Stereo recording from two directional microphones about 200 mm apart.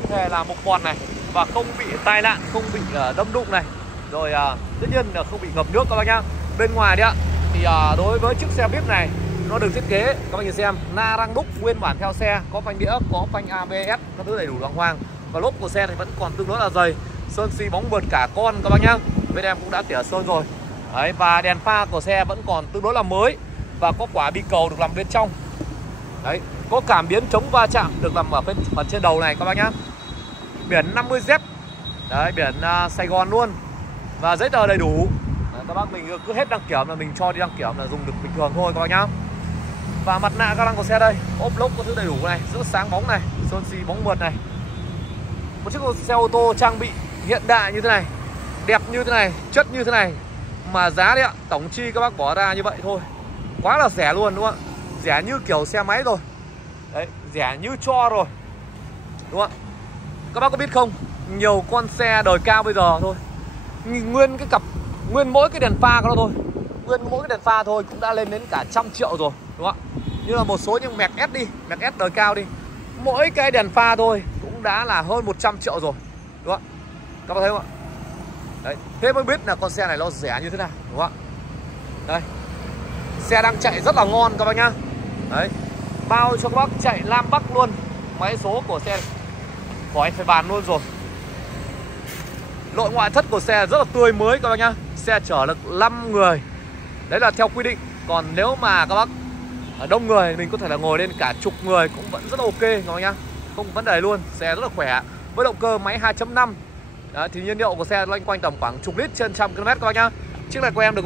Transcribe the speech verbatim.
Này là mục bọt này, và không bị tai nạn, không bị uh, đâm đụng này. Rồi uh, tất nhiên là không bị ngập nước các bác nhá. Bên ngoài đấy ạ, thì uh, đối với chiếc xe Vip này, nó được thiết kế, các bác nhìn xem, la răng đúc nguyên bản theo xe, có phanh đĩa, có phanh a bê ét, các thứ đầy đủ đàng hoàng. Và lốp của xe thì vẫn còn tương đối là dày, sơn xi bóng mượt cả con các bác nhá. Bên em cũng đã tỉa sơn rồi. Đấy, và đèn pha của xe vẫn còn tương đối là mới, và có quả bi cầu được làm bên trong. Đấy, có cảm biến chống va chạm được làm ở bên phần trên đầu này các bác nhá. Biển năm mươi Z. Đấy, biển uh, Sài Gòn luôn. Và giấy tờ đầy đủ. Đấy, các bác mình cứ hết đăng kiểm là mình cho đi đăng kiểm là dùng được bình thường thôi các bác nhá. Và mặt nạ ga lăng của xe đây, ốp lốp có thứ đầy đủ này, giữa sáng bóng này, sơn xi bóng mượt này. Một chiếc xe ô tô trang bị hiện đại như thế này, đẹp như thế này, chất như thế này, mà giá đấy ạ, tổng chi các bác bỏ ra như vậy thôi, quá là rẻ luôn đúng không ạ? Rẻ như kiểu xe máy rồi. Đấy, rẻ như cho rồi, đúng không ạ? Các bác có biết không, nhiều con xe đời cao bây giờ thôi, nguyên cái cặp, nguyên mỗi cái đèn pha của nó thôi, nguyên mỗi cái đèn pha thôi cũng đã lên đến cả trăm triệu rồi, đúng không ạ? Như là một số những Merc S đi, Merc S đời cao đi, mỗi cái đèn pha thôi cũng đã là hơn một trăm triệu rồi, đúng không ạ? Các bác thấy không ạ? Đấy, thế mới biết là con xe này nó rẻ như thế nào, đúng không ạ? Đây, xe đang chạy rất là ngon các bác nhá. Đấy, bao cho các bác chạy Nam Bắc luôn. Máy số của xe khỏi phải bàn luôn rồi. Nội ngoại thất của xe rất là tươi mới các bác nhá. Xe chở được năm người. Đấy là theo quy định. Còn nếu mà các bác ở đông người, mình có thể là ngồi lên cả chục người cũng vẫn rất là ok các bác nhá. Không vấn đề luôn, xe rất là khỏe. Với động cơ máy hai chấm năm. Đấy, thì nhiên liệu của xe loanh quanh tầm khoảng chục lít trên trăm ki lô mét các bác nhá. Chiếc này của em được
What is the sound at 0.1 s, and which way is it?
Speech, 10° left (ahead or behind).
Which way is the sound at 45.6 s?
10° left (ahead or behind).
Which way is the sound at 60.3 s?
5° left (ahead or behind).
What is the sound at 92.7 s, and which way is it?
Speech, 5° left (ahead or behind).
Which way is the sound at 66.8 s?
Centre (ahead or behind).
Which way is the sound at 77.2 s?
10° left (ahead or behind).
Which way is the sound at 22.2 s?
5° left (ahead or behind).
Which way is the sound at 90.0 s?
5° left (ahead or behind).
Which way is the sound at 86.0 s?
10° left (ahead or behind).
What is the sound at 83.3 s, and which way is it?
Speech, 15° left (ahead or behind).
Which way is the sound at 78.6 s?
10° left (ahead or behind).